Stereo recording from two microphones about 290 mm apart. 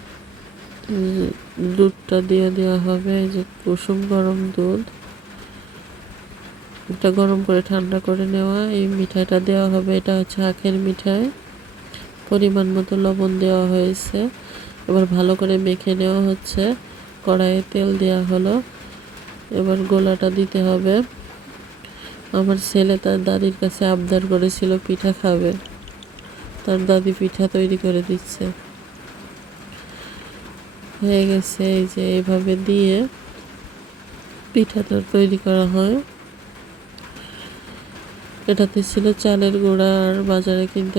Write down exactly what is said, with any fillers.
দুধটা দিয়ে দেওয়া হবে, এই যে কুসুম গরম দুধ, এটা গরম করে ঠান্ডা করে নেওয়া। এই মিঠাইটা দেওয়া হবে, এটা হচ্ছে আখের মিঠাই। পরিমাণ মতো লবণ দেওয়া হয়েছে। এবার ভালো করে মেখে নেওয়া হচ্ছে। কড়াইয়ে তেল দেওয়া হলো, এবার গোলাটা দিতে হবে। আমার ছেলে তার দাদির কাছে আবদার করেছিল পিঠা খাবে, তার দাদি পিঠা তৈরি করে দিচ্ছে। হয়ে গেছে, এই যে এইভাবে দিয়ে পিঠাটা তৈরি করা হয়। এটাতে ছিল চালের গুঁড়া, আর বাজারে কিনতে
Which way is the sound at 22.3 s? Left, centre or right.
Centre.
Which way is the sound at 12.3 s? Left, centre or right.
Centre.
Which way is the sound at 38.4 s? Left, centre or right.
Centre.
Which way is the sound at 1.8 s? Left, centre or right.
Right.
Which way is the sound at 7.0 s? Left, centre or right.
Centre.